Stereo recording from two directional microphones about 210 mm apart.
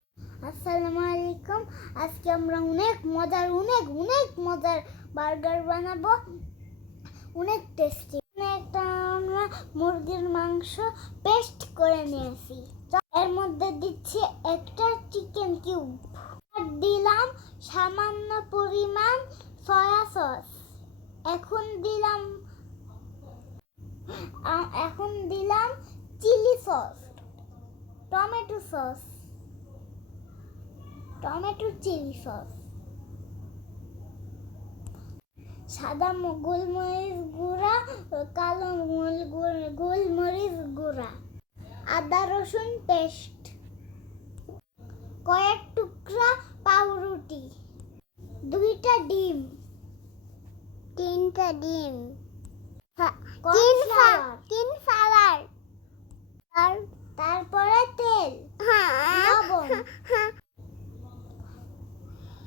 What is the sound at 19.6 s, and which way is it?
A child's voice, 25° left (ahead or behind).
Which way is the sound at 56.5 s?
25° left (ahead or behind).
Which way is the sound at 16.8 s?
25° left (ahead or behind).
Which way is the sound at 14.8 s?
25° left (ahead or behind).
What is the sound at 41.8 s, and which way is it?
A child's voice, 25° left (ahead or behind).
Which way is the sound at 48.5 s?
25° left (ahead or behind).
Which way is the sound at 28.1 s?
25° left (ahead or behind).